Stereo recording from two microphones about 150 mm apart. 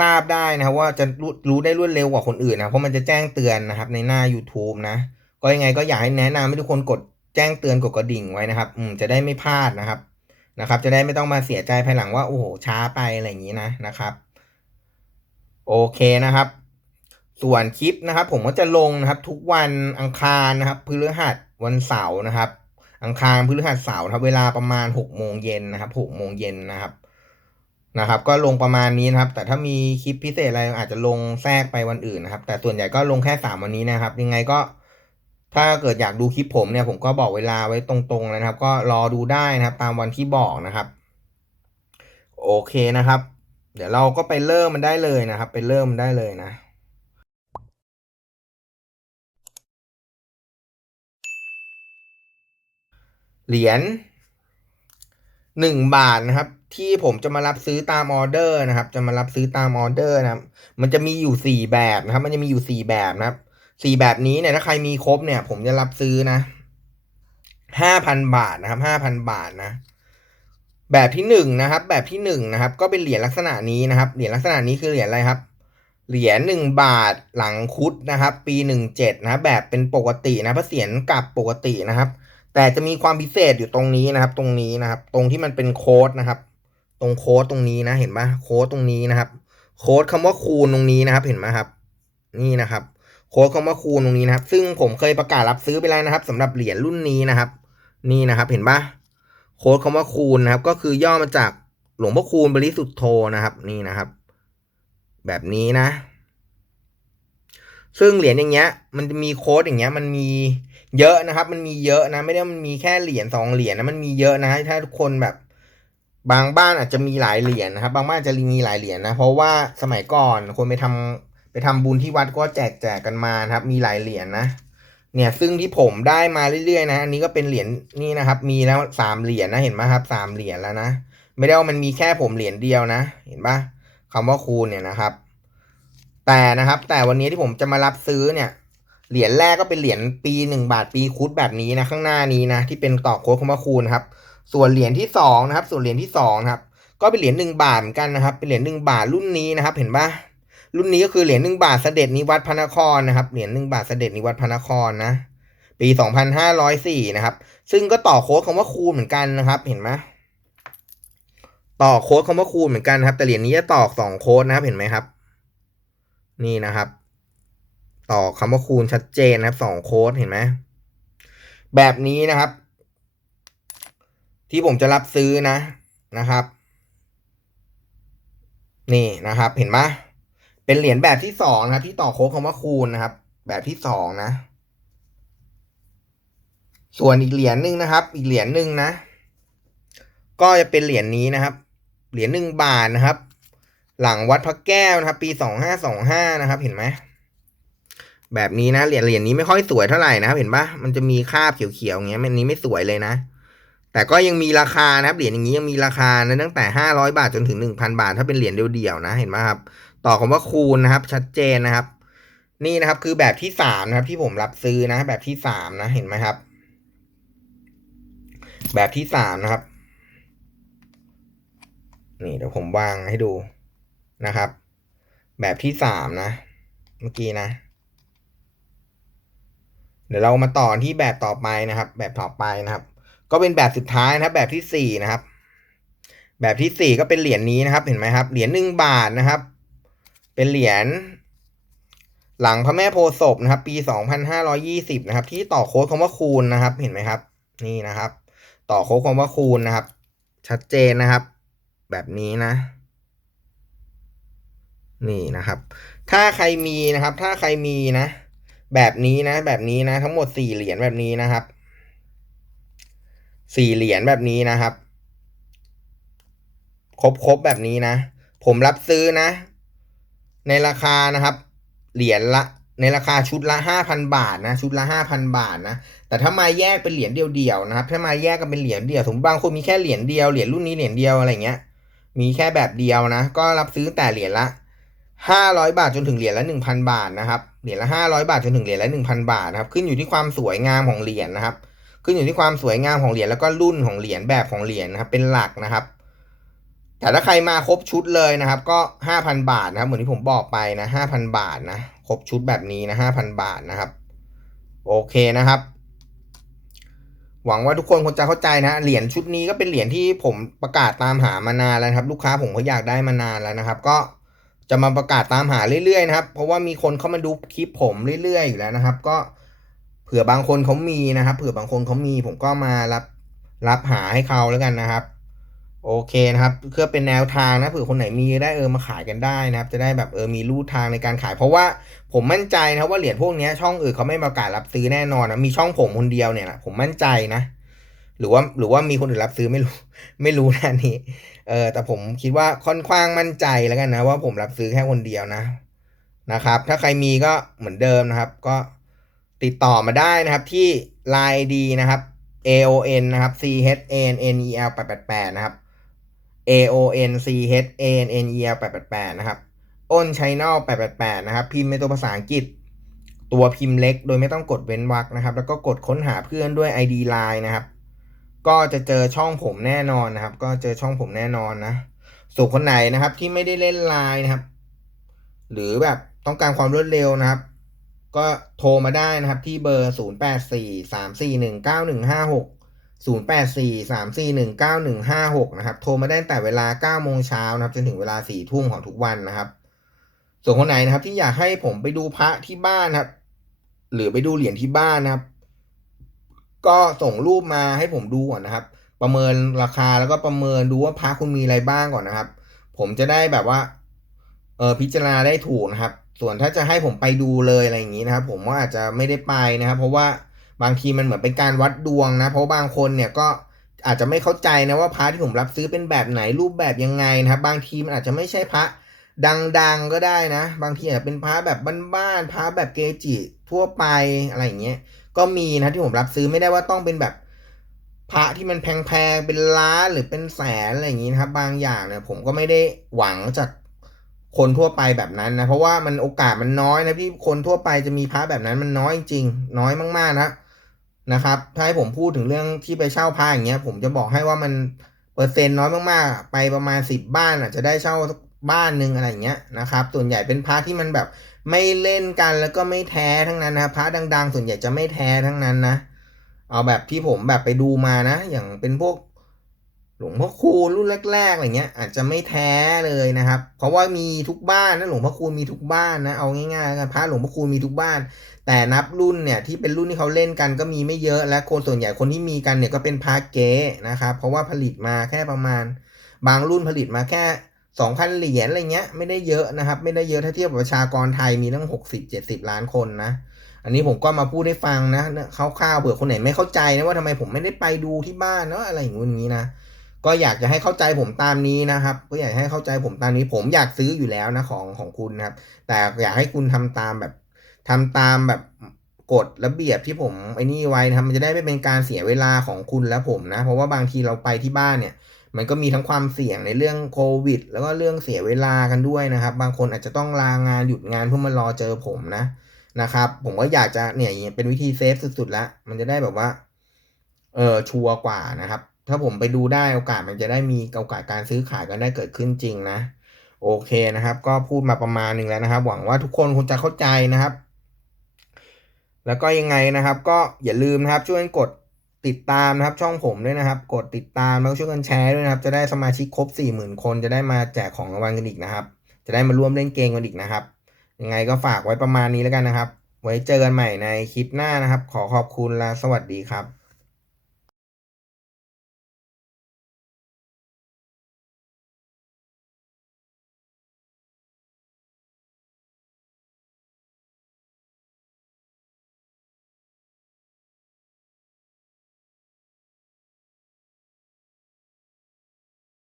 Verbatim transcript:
ทราบได้นะครับว่าจะรู้รู้ได้รวดเร็วกว่าคนอื่นนะเพราะมันจะแจ้งเตือนนะครับในหน้า YouTube นะก็ยังไงก็อยากให้แนะนำให้ทุกคนกดแจ้งเตือนกดกระดิ่งไว้นะครับอืมจะได้ไม่พลาดนะครับนะครับจะได้ไม่ต้องมาเสียใจภายหลังว่าโอ้โหช้าไปอะไรอย่างนี้นะนะครับโอเคนะครับส่วนคลิปนะครับผมก็จะลงนะครับทุกวันอังคารนะครับพฤหัสวันเสาร์นะครับอังคารพฤหัสเสาร์ครับเวลาประมาณหกโมงเย็นนะครับหกโมงเย็นนะครับนะครับก็ลงประมาณนี้นะครับแต่ถ้ามีคลิปพิเศษอะไรอาจจะลงแทรกไปวันอื่นนะครับแต่ส่วนใหญ่ก็ลงแค่สามวันนี้นะครับยังไงก็ถ้าเกิดอยากดูคลิปผมเนี่ยผมก็บอกเวลาไว้ตรงๆนะครับก็รอดูได้นะครับตามวันที่บอกนะครับโอเคนะครับเดี๋ยวเราก็ไปเริ่มมันได้เลยนะครับไปเริ่มมันได้เลยนะเหรียญหนึ่งบาทนะครับที่ผมจะมารับซื้อตามออเดอร์นะครับจะมารับซื้อตามออเดอร์นะครับมันจะมีอยู่สี่แบบนะครับมันจะมีอยู่สี่แบบนะครับสี่แบบนี้เนี่ยถ้าใครมีครบเนี่ยผมจะรับซื้อนะ ห้าพัน บาทนะครับ ห้าพัน บาทนะแบบที่หนึ่งนะครับแบบที่หนึ่งนะครับก็เป็นเหรียญลักษณะนี้นะครับเหรียญลักษณะนี้คือเหรียญอะไรครับเหรียญหนึ่งบาทหลังคุดนะครับปีสิบเจ็ดนะแบบเป็นปกตินะพระเศียรกลับปกตินะครับแต่จะมีความพิเศษอยู่ตรงนี้นะครับตรงนี้นะครับตรงที่มันเป็นโค้ดนะครับตรงโค้ดตรงนี้นะเห็นไหมโค้ดตรงนี้นะครับโค้ดคำว่าคูณตรงนี้นะครับเห็นไหมครับนี่นะครับโค้ดคำว่าคูณตรงนี้นะครับซึ่งผมเคยประกาศรับซื้อไปแล้วนะครับสำหรับเหรียญรุ่นนี้นะครับนี่นะครับเห็นปะโค้ดคำว่าคูณนะครับก็คือย่อมาจากหลวงพ่อคูณบริสุทธโธนะครับนี่นะครับแบบนี้นะซึ่งเหรียญอย่างเงี้ยมันจะมีโค้ดอย่างเงี้ยมันมีเยอะนะครับมันมีเยอะนะไม่ได้มันมีแค่เหรียญสองเหรียญนะมันมีเยอะนะถ้าทุกคนแบบบางบ้านอาจจะมีหลายเหรียญนะครับบางบ้านจะมีหลายเหรียญนะเพราะว่าสมัยก่อนคนไปทำไปทำบุญที่วัดก็แจกแจกกันมานะครับมีหลายเหรียญนะเนี่ยซึ่งที่ผมได้มาเรื่อยๆนะอันนี้ก็เป็นเหรียญนี่นะครับมีแล้วสามเหรียญนะเห็นไหมครับสามเหรียญแล้วนะไม่ได้ว่ามันมีแค่ผมเหรียญเดียวนะเห็นปะคำว่าคูณเนี่ยนะครับแต่นะครับแต่วันนี้ที่ผมจะมารับซื้อเนี่ยเหรียญแรกก็เป็นเหรียญปีหนึ่งบาทปีคุดแบบนี้นะข้างหน้านี้นะที่เป็นต่อโค้ดคำว่าคูณครับส่วนเหรียญที่สองนะครับส่วนเหรียญที่สองครับก็เป็นเหรียญหนึ่งบาทเหมือนกันนะครับเป็นเหรียญหนึ่งบาทรุ่นนี้นะครับเห็นปะรุ่นนี้ก็คือเหรียญหนึ่งบาทเสด็จนิวัตรพระนครนะครับเหรียญหนึ่งบาทเสด็จนิวัตรพระนครนะปีสองพันห้าร้อยสี่นะครับซึ่งก็ต่อโค้ดคำว่าคูณเหมือนกันนะครับเห็นไหมต่อโค้ดคำว่าคูณเหมือนกันครับแต่เหรียญนี้จะต่อสองโค้ดนะครับเห็นไหมครับนี่นะครับต่อคำว่าคูณชัดเจนนะครับสองโค้ดเห็นไหมแบบนี้นะครับที่ผมจะรับซื้อนะนะครับนี่นะครับเห็นไหมเป็นเหรียญแบบที่สองนะครับที่ต่อโค้ดคำว่าคูณนะครับแบบที่สองนะส่วนอีกเหรียญหนึ่งนะครับอีกเหรียญหนึ่งนะก็จะเป็นเหรียญนี้นะครับเหรียญหนึ่งบาทนะครับหลังวัดพระแก้วนะครับปีสองห้าสองห้านะครับเห็นไหมแบบนี้นะเหรียญเหรียญนี้ไม่ค่อยสวยเท่าไหร่นะครับเห็นปะมันจะมีคราบเขียวๆอย่างเงี้ยมันนี้ไม่สวยเลยนะแต่ก็ยังมีราคานะครับเหรียญอย่างนี้ยังมีราคานะตั้งแต่ห้าร้อยบาทจนถึง หนึ่งพัน บาทถ้าเป็นเหรียญเดี่ยวๆนะเห็นไหมครับต่อคำว่าคูณนะครับชัดเจนนะครับนี่นะครับคือแบบที่สามนะครับที่ผมรับซื้อนะแบบที่สามนะเห็นไหมครับแบบที่สามนะครับนี่เดี๋ยวผมวางให้ดูนะครับแบบที่สามนะเมื่อกี้นะเดี๋ยวเรามาต่อที่แบบต่อไปนะครับแบบต่อไปนะครับก็เป็นแบบสุดท้ายนะครับแบบที่สี่นะครับแบบที่สี่ก็เป็นเหรียญนี้นะครับเห็นไหมครับเหรียญหนึ่งบาทนะครับเป็นเหรียญหลังพระแม่โพธิ์ศพนะครับปีสองพันห้าร้อยยี่สิบนะครับที่ต่อโค้ดคำว่าคูณนะครับเห็นไหมครับนี่นะครับต่อโค้ดคำว่าคูณนะครับชัดเจนนะครับแบบนี้นะนี่นะครับถ้าใครมีนะครับถ้าใครมีนะแบบนี้นะแบบนี้นะทั้งหมดสี่เหรียญแบบนี้นะครับสี่เหรียญแบบนี้นะครับครบครบแบบนี้นะผมรับซื้อนะในราคานะครับเหรียญละในราคาชุดละ ห้าพัน บาทนะชุดละ ห้าพัน บาทนะแต่ถ้ามาแยกเป็นเหรียญเดียวๆนะครับถ้ามาแยกกันเป็นเหรียญเดียวสมมติบางคนมีแค่เหรียญเดียวเหรียญรุ่นนี้เหรียญเดียวอะไรเงี้ยมีแค่แบบเดียวนะก็รับซื้อแต่เหรียญละห้าร้อยบาทจนถึงเหรียญละ หนึ่งพัน บาทนะครับเหรียญละห้าร้อยบาทจนถึงเหรียญละ หนึ่งพัน บาทนะครับขึ้นอยู่ที่ความสวยงามของเหรียญนะครับขึ้นอยู่ที่ความสวยงามของเหรียญแล้วก็รุ่นของเหรียญแบบของเหรียญนะครับเป็นหลักนะครับ แต่ถ้าใครมาครบชุดเลยนะครับก็ ห้าพัน บาทนะครับเหมือนที่ผมบอกไปนะ ห้าพัน บาทนะครบชุดแบบนี้นะ ห้าพัน บาทนะครับโอเคนะครับหวังว่าทุกคนคงจะเข้าใจนะเหรียญชุดนี้ก็เป็นเหรียญที่ผมประกาศตามหามานานแล้วครับลูกค้าผมก็อยากได้มานานแล้วนะครับก็จะมาประกาศตามหาเรื่อยๆนะครับเพราะว่ามีคนเข้ามาดูคลิปผมเรื่อยๆอยู่แล้วนะครับก็เผื่อบางคนเขามีนะครับเผื่อบางคนเขามีผมก็มารับรับหาให้เขาแล้วกันนะครับโอเคนะครับเพื่อเป็นแนวทางนะเผื่อคนไหนมีได้เออมาขายกันได้นะครับจะได้แบบเออมีลู่ทางในการขายเพราะว่าผมมั่นใจนะว่าเหรียญพวกนี้ช่องอื่นเขาไม่ประกาศรับซื้อแน่นอนนะมีช่องผมคนเดียวเนี่ยแหละผมมั่นใจนะหรือว่าหรือว่ามีคนอื่นรับซื้อไม่รู้ไม่รู้นะนี่เออแต่ผมคิดว่าค่อนข้างมั่นใจแล้วกันนะว่าผมรับซื้อแค่คนเดียวนะนะครับถ้าใครมีก็เหมือนเดิมนะครับก็ติดต่อมาได้นะครับที่ ไลน์ ไอ ดี นะครับ เอ โอ เอ็น นะครับ ซี เอช เอ็น เอ็น อี แอล แปด แปด แปดนะครับ เอ โอ เอ็น ซี เอช เอ็น เอ็น อี แอล แปด แปด แปดนะครับอ้น Channel แปด แปด แปดนะครับพิมพ์เป็นตัวภาษาอังกฤษตัวพิมพ์เล็กโดยไม่ต้องกดเว้นวรรคนะครับแล้วก็กดค้นหาเพื่อนด้วย ไอ ดี ไลน์ นะครับก็จะเจอช่องผมแน่นอนนะครับก็เจอช่องผมแน่นอนนะส่วนคนไหนนะครับที่ไม่ได้เล่นไลน์นะครับหรือแบบต้องการความรวดเร็วนะครับก็โทรมาได้นะครับที่เบอร์ศูนย์ แปด สี่ สาม สี่ หนึ่ง เก้า หนึ่ง ห้า หก ศูนย์ แปด สี่ สาม สี่ หนึ่ง เก้า หนึ่ง ห้า หกนะครับโทรมาได้ตั้งแต่เวลา เก้าโมงเช้านะครับจนถึงเวลา สี่ทุ่มของทุกวันนะครับส่วนคนไหนนะครับที่อยากให้ผมไปดูพระที่บ้านครับหรือไปดูเหรียญที่บ้านนะครับก็ส่งรูปมาให้ผมดูก่อนนะครับประเมินราคาแล้วก็ประเมินดูว่าพระคุณมีอะไรบ้างก่อนนะครับผมจะได้แบบว่าเออพิจารณาได้ถูกนะครับส่วนถ้าจะให้ผมไปดูเลยอะไรอย่างนี้นะครับผมว่าอาจจะไม่ได้ไปนะครับเพราะว่าบางทีมันเหมือนเป็นการวัดดวงนะเพราะบางคนเนี่ยก็อาจจะไม่เข้าใจนะว่าพระที่ผมรับซื้อเป็นแบบไหนรูปแบบยังไงนะครับบางทีมันอาจจะไม่ใช่พระดังๆก็ได้นะบางทีอาจจะเป็นพระแบบบ้านๆพระแบบเกจิทั่วไปอะไรอย่างเงี้ยก็มีนะที่ผมรับซื้อไม่ได้ว่าต้องเป็นแบบพระที่มันแพงๆเป็นล้านหรือเป็นแสนอะไรอย่างนี้นะครับบางอย่างเนี่ยผมก็ไม่ได้หวังจากคนทั่วไปแบบนั้นนะเพราะว่ามันโอกาสมันน้อยนะที่คนทั่วไปจะมีพระแบบนั้นมันน้อยจริงน้อยมากๆนะนะครับถ้าให้ผมพูดถึงเรื่องที่ไปเช่าพระอย่างเงี้ยผมจะบอกให้ว่ามันเปอร์เซ็นต์น้อยมากๆไปประมาณสิบบ้านอาจจะได้เช่าบ้านนึงอะไรอย่างเงี้ยนะครับส่วนใหญ่เป็นพระที่มันแบบไม่เล่นกันแล้วก็ไม่แท้ทั้งนั้นนะพระดังๆส่วนใหญ่จะไม่แท้ทั้งนั้นนะเอาแบบที่ผมแบบไปดูมานะอย่างเป็นพวกหลวงพ่อคูณรุ่นแรกๆอะไรเงี้ยอาจจะไม่แท้เลยนะครับเพราะว่ามีทุกบ้านนะหลวงพ่อคูณมีทุกบ้านนะเอาง่ายๆกันพระหลวงพ่อคูณมีทุกบ้านแต่นับรุ่นเนี่ยที่เป็นรุ่นที่เขาเล่นกันก็มีไม่เยอะและคนส่วนใหญ่คนที่มีกันเนี่ยก็เป็นพระเก๊นะครับเพราะว่าผลิตมาแค่ประมาณบางรุ่นผลิตมาแค่ สองพัน เหรียญอะไรเงี้ยไม่ได้เยอะนะครับไม่ได้เยอะถ้าเทียบกับประชากรไทยมีตั้งหกสิบ เจ็ดสิบล้านคนนะอันนี้ผมก็มาพูดให้ฟังนะคร่าวๆเผื่อคนไหนไม่เข้าใจนะว่าทำไมผมไม่ได้ไปดูที่บ้านเนาะอะไรอย่างงี้นะก็อยากจะให้เข้าใจผมตามนี้นะครับก็อยากให้เข้าใจผมตามนี้ผมอยากซื้ออยู่แล้วนะของของคุณนะครับแต่อยากให้คุณทำตามแบบทำตามแบบกฎระเบียบที่ผมไอ้นี่ไว้นะครับมันจะได้ไม่เป็นการเสียเวลาของคุณและผมนะเพราะว่าบางทีเราไปที่บ้านเนี่ยมันก็มีทั้งความเสี่ยงในเรื่องโควิดแล้วก็เรื่องเสียเวลากันด้วยนะครับบางคนอาจจะต้องลางานหยุดงานเพื่อมารอเจอผมนะนะครับผมก็อยากจะเนี่ยเป็นวิธีเซฟสุดๆแล้วมันจะได้แบบว่าเออชัวร์กว่านะครับถ้าผมไปดูได้โอกาสมันจะได้มีโอกาสการซื้อขายกันได้เกิดขึ้นจริงนะโอเคนะครับก็พูดมาประมาณหนึ่งแล้วนะครับหวังว่าทุกคนคงจะเข้าใจนะครับแล้วก็ยังไงนะครับก็อย่าลืมนะครับช่วยกดติดตามนะครับช่องผมด้วยนะครับกดติดตามแล้วช่วยกันแชร์ด้วยนะครับจะได้สมาชิกครบ สี่หมื่น คนจะได้มาแจกของรางวัลกันอีกนะครับจะได้มาร่วมเล่นเกมกันอีกนะครับยังไงก็ฝากไว้ประมาณนี้แล้วกันนะครับไว้เจอกันใหม่ในคลิปหน้านะครับขอขอบคุณและสวัสดีครับ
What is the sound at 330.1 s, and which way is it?
Speech, 5° right (ahead or behind).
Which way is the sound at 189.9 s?
Centre (ahead or behind).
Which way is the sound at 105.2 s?
10° right (ahead or behind).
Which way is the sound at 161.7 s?
5° right (ahead or behind).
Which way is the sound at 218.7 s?
Centre (ahead or behind).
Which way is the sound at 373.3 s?
35° right (ahead or behind).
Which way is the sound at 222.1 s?
Centre (ahead or behind).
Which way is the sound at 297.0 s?
10° right (ahead or behind).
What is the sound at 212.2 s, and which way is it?
Speech, centre (ahead or behind).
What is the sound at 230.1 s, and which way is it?
Speech, centre (ahead or behind).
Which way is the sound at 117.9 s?
20° right (ahead or behind).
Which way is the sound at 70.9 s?
10° right (ahead or behind).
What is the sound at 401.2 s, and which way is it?
Speech, 35° right (ahead or behind).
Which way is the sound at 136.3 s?
10° right (ahead or behind).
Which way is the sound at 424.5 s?
30° right (ahead or behind).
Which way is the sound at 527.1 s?
25° right (ahead or behind).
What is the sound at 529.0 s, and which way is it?
Speech, 15° right (ahead or behind).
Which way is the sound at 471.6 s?
25° right (ahead or behind).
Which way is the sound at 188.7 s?
20° right (ahead or behind).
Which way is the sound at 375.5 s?
30° right (ahead or behind).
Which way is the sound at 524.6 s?
Centre (ahead or behind).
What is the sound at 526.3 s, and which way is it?
Speech, 35° right (ahead or behind).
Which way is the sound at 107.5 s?
5° right (ahead or behind).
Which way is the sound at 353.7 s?
20° right (ahead or behind).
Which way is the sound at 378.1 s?
30° right (ahead or behind).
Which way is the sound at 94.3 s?
5° right (ahead or behind).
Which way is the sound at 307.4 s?
10° right (ahead or behind).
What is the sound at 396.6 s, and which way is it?
Speech, 30° right (ahead or behind).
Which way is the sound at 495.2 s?
25° right (ahead or behind).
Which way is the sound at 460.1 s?
20° right (ahead or behind).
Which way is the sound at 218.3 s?
10° right (ahead or behind).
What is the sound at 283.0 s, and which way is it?
Speech, 5° right (ahead or behind).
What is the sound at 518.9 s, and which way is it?
Speech, 25° right (ahead or behind).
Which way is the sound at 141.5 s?
5° right (ahead or behind).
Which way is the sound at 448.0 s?
25° right (ahead or behind).